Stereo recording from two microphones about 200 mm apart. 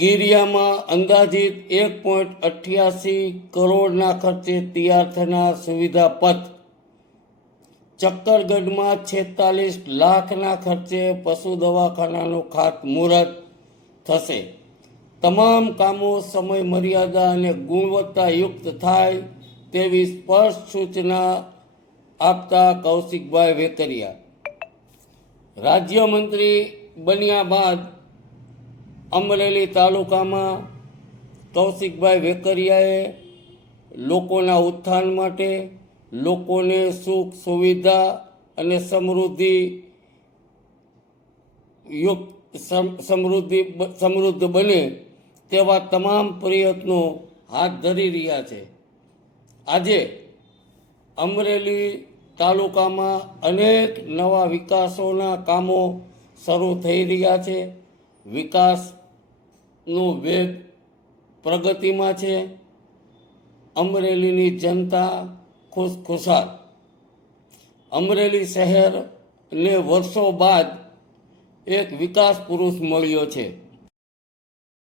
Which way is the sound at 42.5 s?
15° left (ahead or behind).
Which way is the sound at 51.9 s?
20° left (ahead or behind).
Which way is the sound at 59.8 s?
20° left (ahead or behind).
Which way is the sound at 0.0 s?
20° left (ahead or behind).